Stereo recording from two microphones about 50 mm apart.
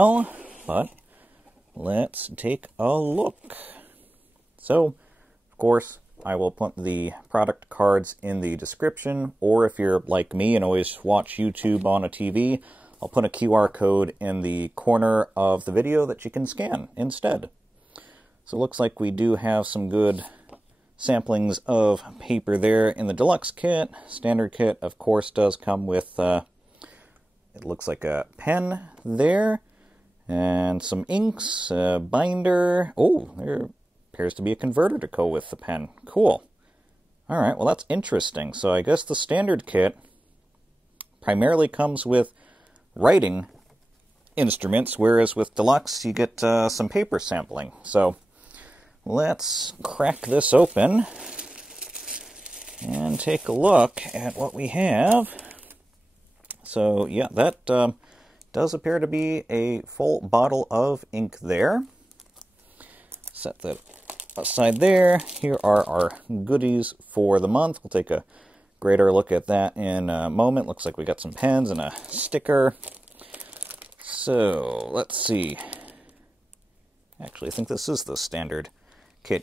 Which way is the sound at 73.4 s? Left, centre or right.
Right.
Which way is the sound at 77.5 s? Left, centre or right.
Centre.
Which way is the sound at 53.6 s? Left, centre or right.
Right.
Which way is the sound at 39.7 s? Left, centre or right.
Right.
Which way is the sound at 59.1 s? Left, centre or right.
Centre.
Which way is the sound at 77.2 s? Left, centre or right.
Right.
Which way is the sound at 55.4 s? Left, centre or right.
Right.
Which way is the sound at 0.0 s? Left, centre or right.
Right.